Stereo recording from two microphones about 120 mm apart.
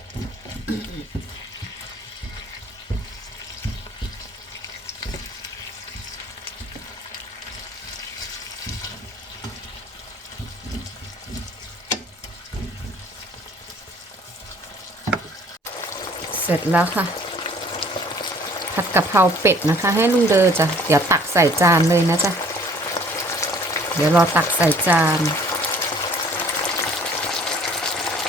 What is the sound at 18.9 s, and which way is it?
Speech, 20° right (ahead or behind).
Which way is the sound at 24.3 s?
15° right (ahead or behind).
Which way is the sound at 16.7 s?
15° right (ahead or behind).